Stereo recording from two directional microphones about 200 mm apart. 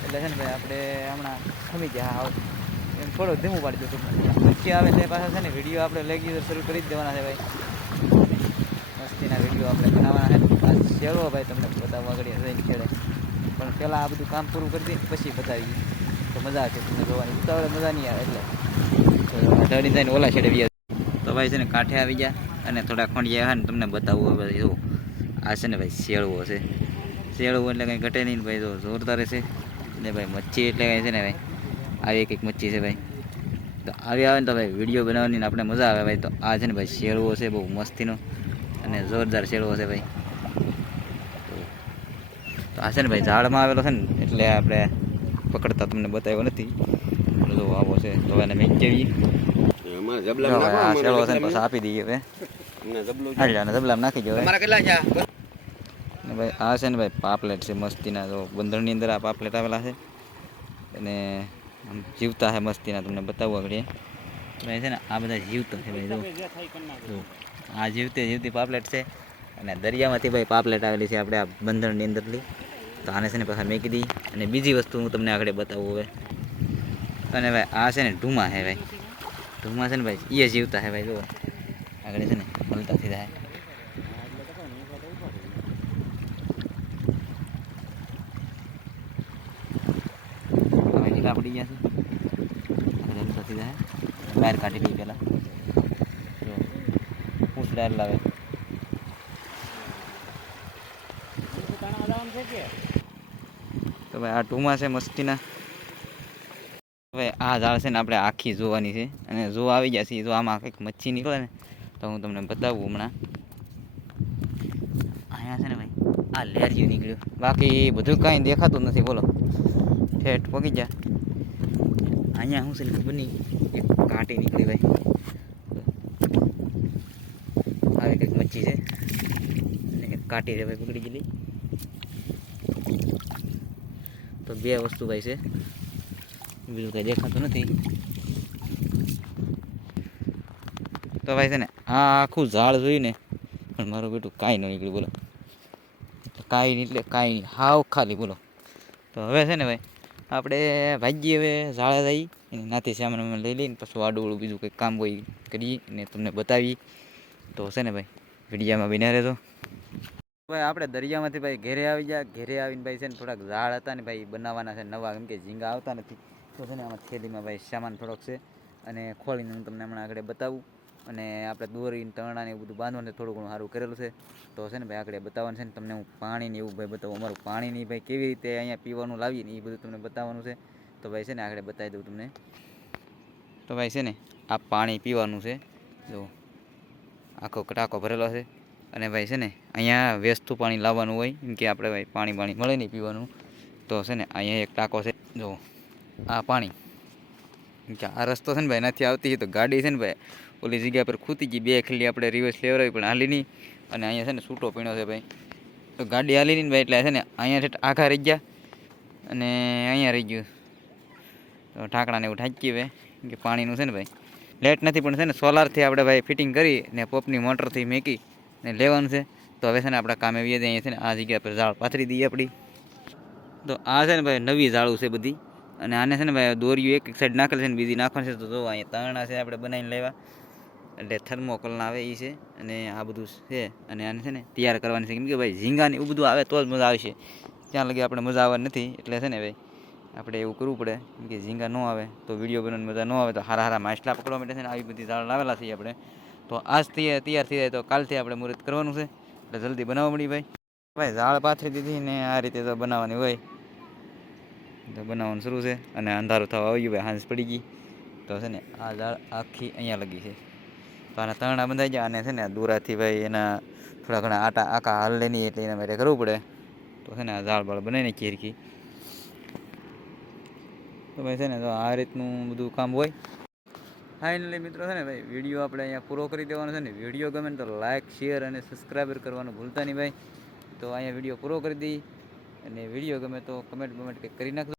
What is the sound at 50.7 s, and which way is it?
Speech, 5° right (ahead or behind).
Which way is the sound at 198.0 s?
5° left (ahead or behind).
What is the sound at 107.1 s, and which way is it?
Speech, 5° left (ahead or behind).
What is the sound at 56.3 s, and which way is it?
Speech, centre (ahead or behind).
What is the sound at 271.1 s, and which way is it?
Speech, 10° right (ahead or behind).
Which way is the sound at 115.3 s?
Centre (ahead or behind).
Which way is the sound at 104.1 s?
5° left (ahead or behind).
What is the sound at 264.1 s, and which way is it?
Speech, 15° right (ahead or behind).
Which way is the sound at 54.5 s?
60° right (ahead or behind).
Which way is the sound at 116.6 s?
15° right (ahead or behind).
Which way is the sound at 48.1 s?
5° left (ahead or behind).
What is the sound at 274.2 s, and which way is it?
Speech, centre (ahead or behind).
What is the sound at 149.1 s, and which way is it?
Speech, 5° right (ahead or behind).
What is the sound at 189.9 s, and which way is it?
Speech, centre (ahead or behind).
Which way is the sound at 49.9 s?
35° right (ahead or behind).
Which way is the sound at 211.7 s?
10° right (ahead or behind).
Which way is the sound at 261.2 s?
Centre (ahead or behind).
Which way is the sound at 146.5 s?
25° right (ahead or behind).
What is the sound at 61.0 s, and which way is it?
Speech, 5° left (ahead or behind).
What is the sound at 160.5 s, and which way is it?
Speech, 10° right (ahead or behind).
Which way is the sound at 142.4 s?
30° right (ahead or behind).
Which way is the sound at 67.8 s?
Centre (ahead or behind).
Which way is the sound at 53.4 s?
15° right (ahead or behind).